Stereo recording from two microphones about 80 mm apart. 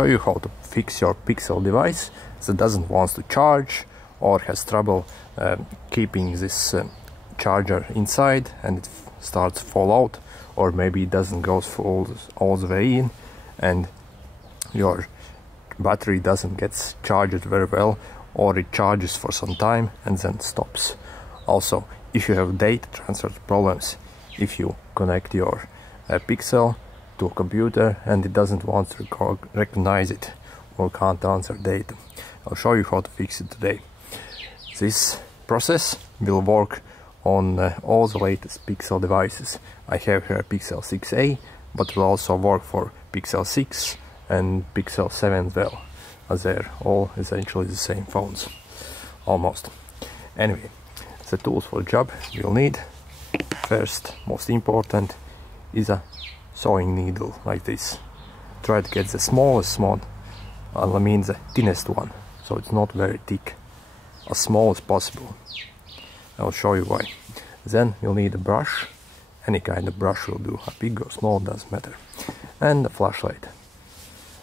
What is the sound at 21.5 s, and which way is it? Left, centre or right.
Speech, left.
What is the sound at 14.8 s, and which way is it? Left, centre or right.
Speech, left.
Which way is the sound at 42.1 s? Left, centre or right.
Left.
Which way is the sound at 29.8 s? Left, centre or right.
Left.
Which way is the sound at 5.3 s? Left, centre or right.
Left.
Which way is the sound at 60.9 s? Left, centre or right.
Left.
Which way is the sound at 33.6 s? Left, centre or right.
Left.